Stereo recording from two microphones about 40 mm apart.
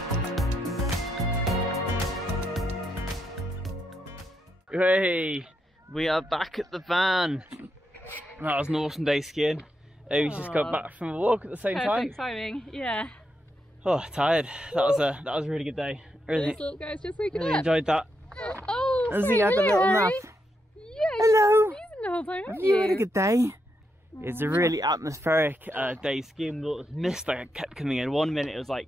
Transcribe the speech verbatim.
Hey, we are back at the van. That was an awesome day skiing. We just got back from a walk at the same time. Perfect timing, yeah. Oh, tired. That was a that was a really good day. Really, this little guy's just waking really up. enjoyed that. Oh, As he had a little nap. Yeah, hello. The whole time, Have you, you had a good day? It's a really atmospheric uh, day skiing. There was mist that kept coming in. One minute it was like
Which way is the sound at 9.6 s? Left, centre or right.
Right.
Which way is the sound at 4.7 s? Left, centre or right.
Right.